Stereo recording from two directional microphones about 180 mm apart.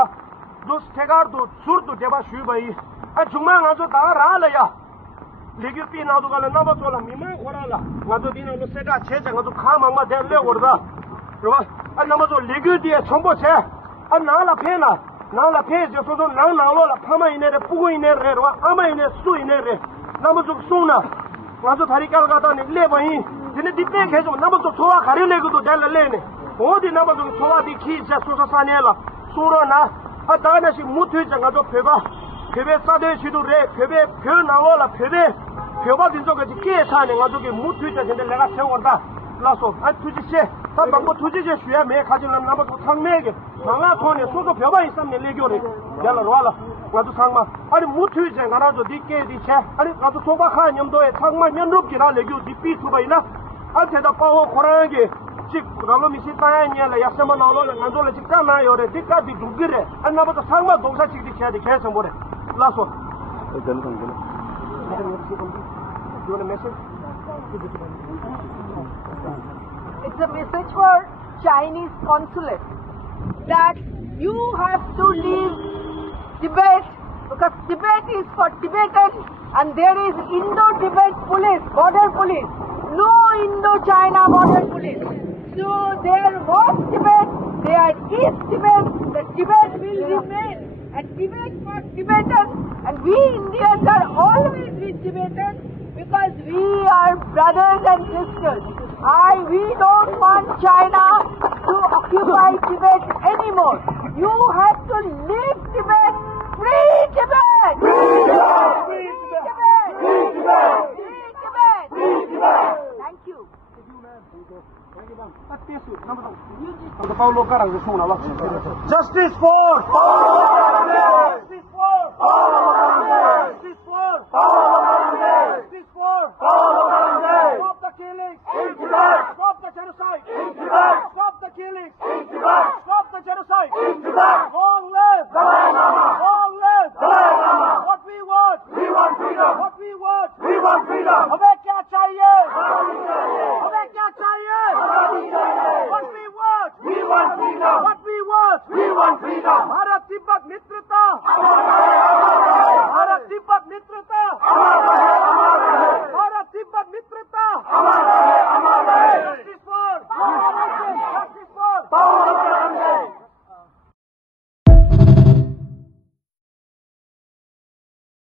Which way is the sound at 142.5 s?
Centre (ahead or behind).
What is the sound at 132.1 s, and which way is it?
Battle cry, centre (ahead or behind).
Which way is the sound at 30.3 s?
Centre (ahead or behind).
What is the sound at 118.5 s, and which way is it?
A man's voice, 25° right (ahead or behind).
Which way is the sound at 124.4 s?
Centre (ahead or behind).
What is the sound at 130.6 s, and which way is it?
Battle cry, 5° right (ahead or behind).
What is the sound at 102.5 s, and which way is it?
A woman's voice, centre (ahead or behind).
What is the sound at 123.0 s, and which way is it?
Crowd, 10° right (ahead or behind).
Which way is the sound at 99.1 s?
Centre (ahead or behind).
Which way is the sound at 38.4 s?
Centre (ahead or behind).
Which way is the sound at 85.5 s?
Centre (ahead or behind).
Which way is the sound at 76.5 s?
Centre (ahead or behind).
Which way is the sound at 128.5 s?
Centre (ahead or behind).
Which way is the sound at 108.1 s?
20° left (ahead or behind).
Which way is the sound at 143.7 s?
15° right (ahead or behind).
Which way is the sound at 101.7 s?
Centre (ahead or behind).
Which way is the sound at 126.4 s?
Centre (ahead or behind).